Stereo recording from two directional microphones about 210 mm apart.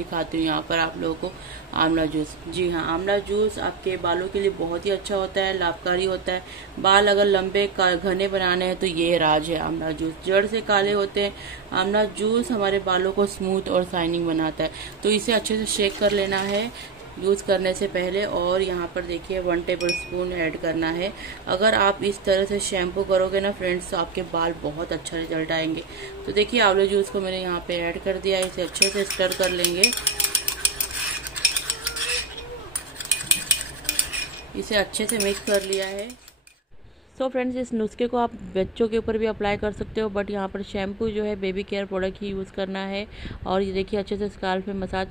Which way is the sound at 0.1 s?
40° right (ahead or behind).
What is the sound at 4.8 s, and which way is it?
Speech, 50° right (ahead or behind).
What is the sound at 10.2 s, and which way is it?
Speech, 50° right (ahead or behind).